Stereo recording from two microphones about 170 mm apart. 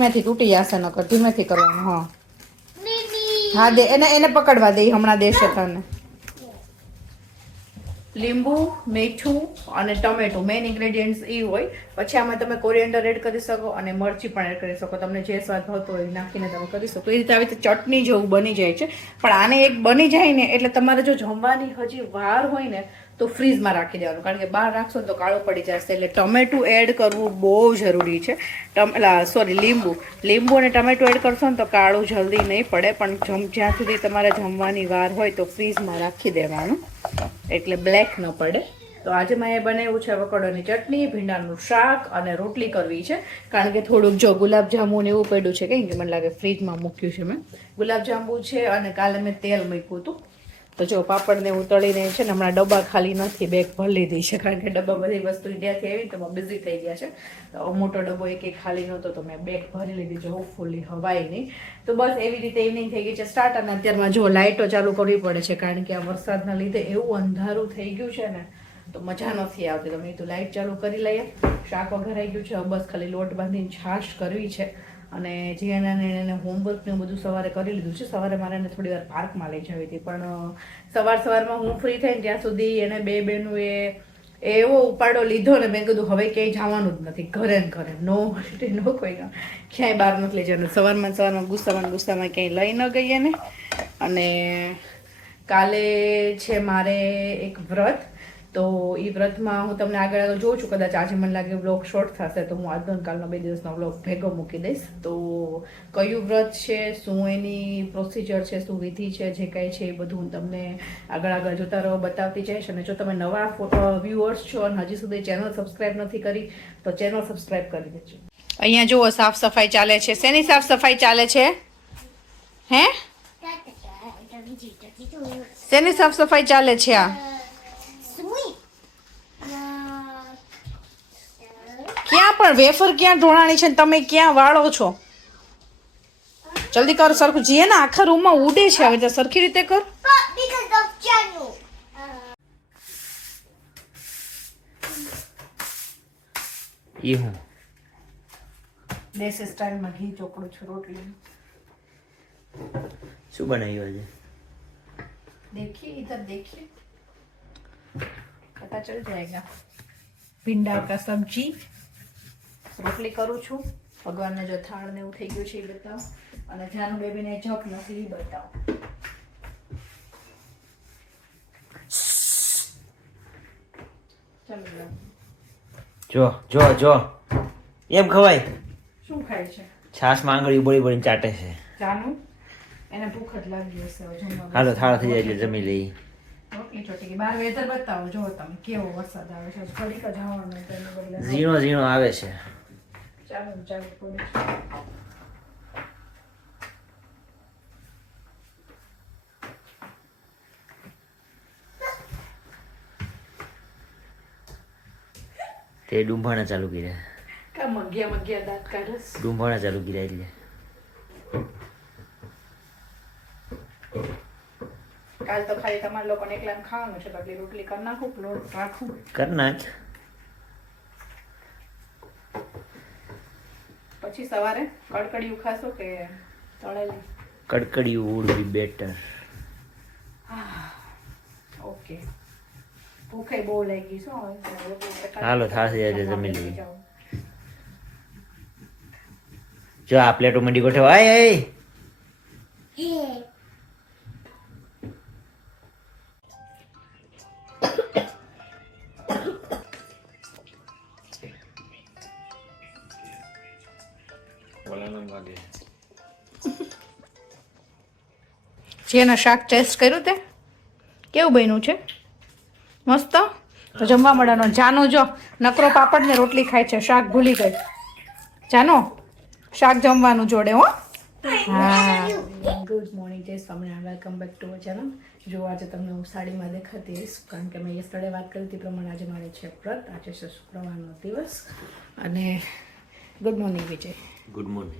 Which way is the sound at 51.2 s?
10° right (ahead or behind).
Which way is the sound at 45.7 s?
15° right (ahead or behind).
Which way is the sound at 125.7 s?
Centre (ahead or behind).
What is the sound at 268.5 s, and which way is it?
A woman's voice, 5° left (ahead or behind).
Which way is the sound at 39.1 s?
10° right (ahead or behind).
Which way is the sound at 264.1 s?
25° right (ahead or behind).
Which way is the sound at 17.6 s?
10° right (ahead or behind).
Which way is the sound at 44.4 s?
20° right (ahead or behind).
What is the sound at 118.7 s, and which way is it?
A woman's voice, centre (ahead or behind).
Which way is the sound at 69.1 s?
Centre (ahead or behind).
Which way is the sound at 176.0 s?
10° right (ahead or behind).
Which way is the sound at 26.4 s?
10° right (ahead or behind).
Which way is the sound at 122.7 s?
Centre (ahead or behind).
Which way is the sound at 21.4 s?
10° right (ahead or behind).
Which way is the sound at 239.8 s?
5° right (ahead or behind).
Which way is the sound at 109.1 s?
5° right (ahead or behind).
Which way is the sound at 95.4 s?
Centre (ahead or behind).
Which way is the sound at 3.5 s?
20° right (ahead or behind).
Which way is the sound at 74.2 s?
5° right (ahead or behind).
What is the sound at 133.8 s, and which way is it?
A woman's voice, 5° right (ahead or behind).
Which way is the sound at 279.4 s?
10° right (ahead or behind).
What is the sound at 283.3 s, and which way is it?
Speech, 10° right (ahead or behind).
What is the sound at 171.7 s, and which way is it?
Snake, 15° right (ahead or behind).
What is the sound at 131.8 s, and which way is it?
A child's voice, 10° right (ahead or behind).